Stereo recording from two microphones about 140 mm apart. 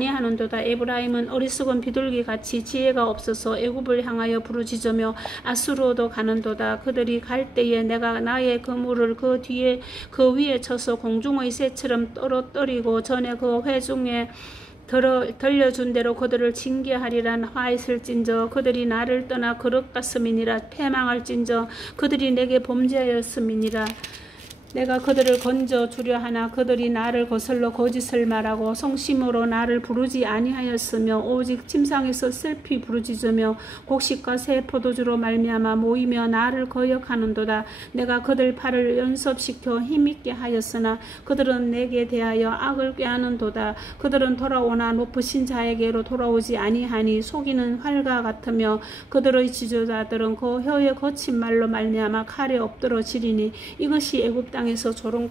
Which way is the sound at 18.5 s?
5° left (ahead or behind).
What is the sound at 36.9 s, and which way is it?
A woman's voice, 15° right (ahead or behind).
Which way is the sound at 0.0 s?
5° left (ahead or behind).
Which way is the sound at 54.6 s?
5° right (ahead or behind).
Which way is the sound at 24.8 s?
Centre (ahead or behind).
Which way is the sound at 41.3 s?
10° right (ahead or behind).